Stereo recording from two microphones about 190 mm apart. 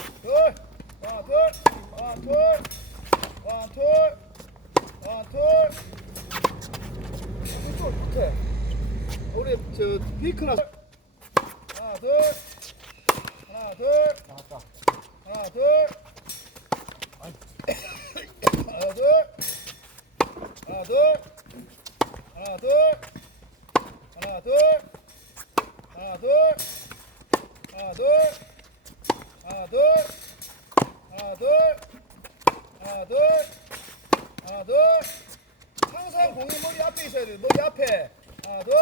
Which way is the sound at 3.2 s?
45° left (ahead or behind).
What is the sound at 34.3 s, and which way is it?
Speech, 55° left (ahead or behind).